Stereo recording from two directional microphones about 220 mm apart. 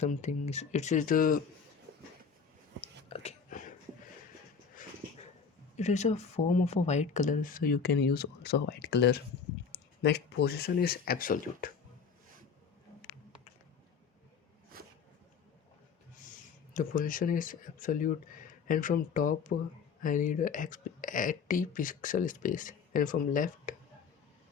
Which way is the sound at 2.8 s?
25° left (ahead or behind).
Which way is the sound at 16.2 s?
35° left (ahead or behind).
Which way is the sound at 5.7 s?
30° left (ahead or behind).